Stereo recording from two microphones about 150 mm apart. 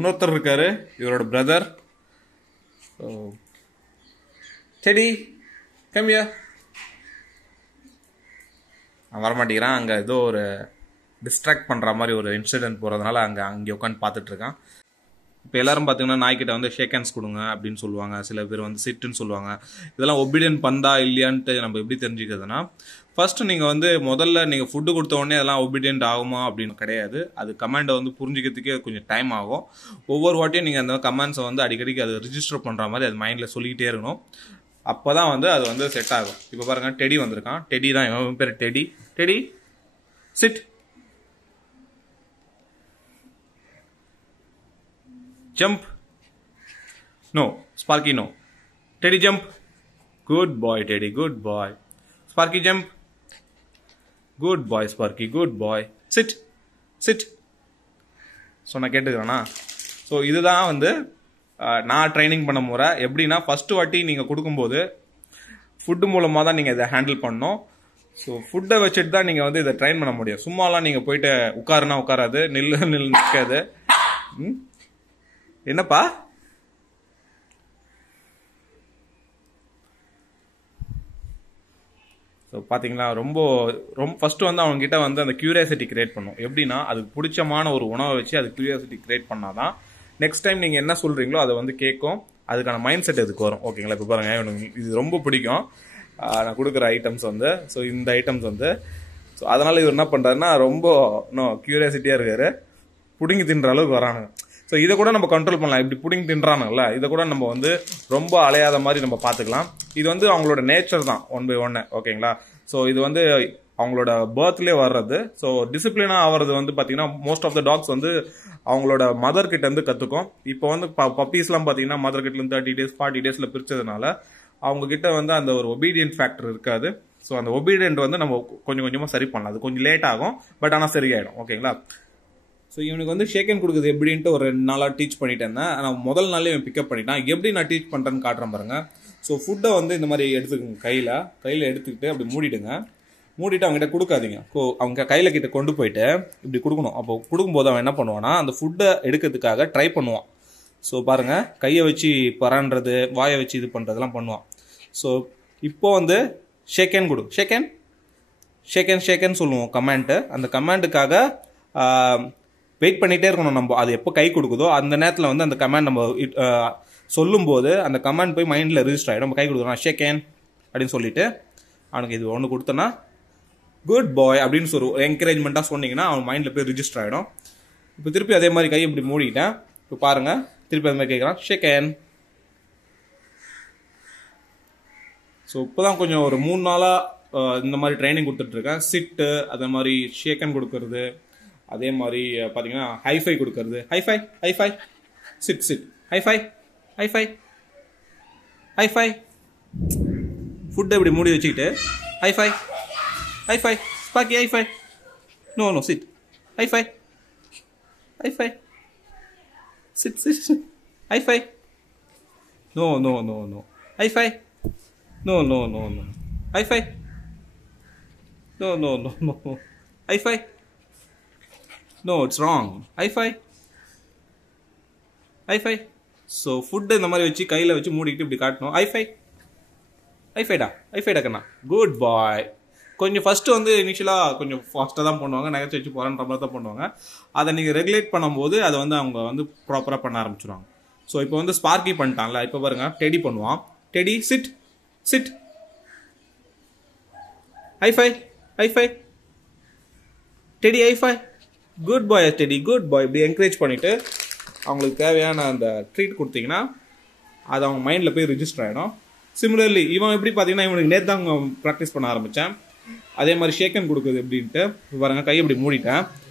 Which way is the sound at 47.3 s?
10° left (ahead or behind).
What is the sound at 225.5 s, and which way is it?
A man's voice, centre (ahead or behind).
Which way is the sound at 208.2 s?
5° right (ahead or behind).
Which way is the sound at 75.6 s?
15° left (ahead or behind).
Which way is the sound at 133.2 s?
5° left (ahead or behind).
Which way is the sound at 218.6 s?
Centre (ahead or behind).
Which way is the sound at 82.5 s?
15° left (ahead or behind).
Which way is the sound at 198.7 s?
Centre (ahead or behind).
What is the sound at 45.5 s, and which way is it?
Speech, 10° left (ahead or behind).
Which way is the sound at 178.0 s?
Centre (ahead or behind).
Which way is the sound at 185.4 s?
5° right (ahead or behind).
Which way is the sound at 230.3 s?
5° right (ahead or behind).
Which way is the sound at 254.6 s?
15° left (ahead or behind).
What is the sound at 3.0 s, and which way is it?
Speech, 5° left (ahead or behind).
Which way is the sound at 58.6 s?
10° left (ahead or behind).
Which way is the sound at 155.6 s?
Centre (ahead or behind).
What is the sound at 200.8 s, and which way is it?
Speech, centre (ahead or behind).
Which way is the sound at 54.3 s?
10° left (ahead or behind).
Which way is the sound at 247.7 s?
5° right (ahead or behind).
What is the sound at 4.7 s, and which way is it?
Speech, 20° left (ahead or behind).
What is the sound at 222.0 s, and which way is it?
A man's voice, centre (ahead or behind).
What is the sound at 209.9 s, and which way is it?
Speech, 10° right (ahead or behind).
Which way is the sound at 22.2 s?
5° left (ahead or behind).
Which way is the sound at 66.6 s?
10° left (ahead or behind).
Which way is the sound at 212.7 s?
Centre (ahead or behind).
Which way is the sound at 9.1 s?
Centre (ahead or behind).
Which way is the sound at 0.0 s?
5° left (ahead or behind).